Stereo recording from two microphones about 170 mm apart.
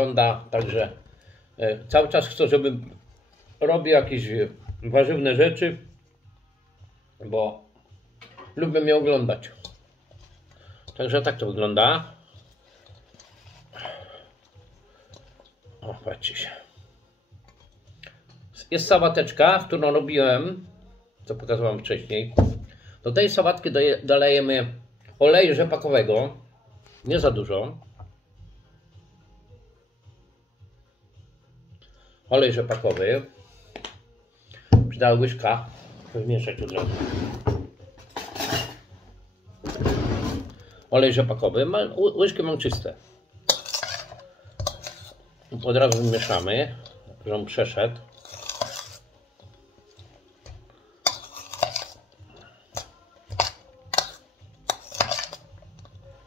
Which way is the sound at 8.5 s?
10° right (ahead or behind).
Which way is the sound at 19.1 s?
10° right (ahead or behind).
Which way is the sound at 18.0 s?
10° right (ahead or behind).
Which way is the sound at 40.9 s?
10° right (ahead or behind).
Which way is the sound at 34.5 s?
10° right (ahead or behind).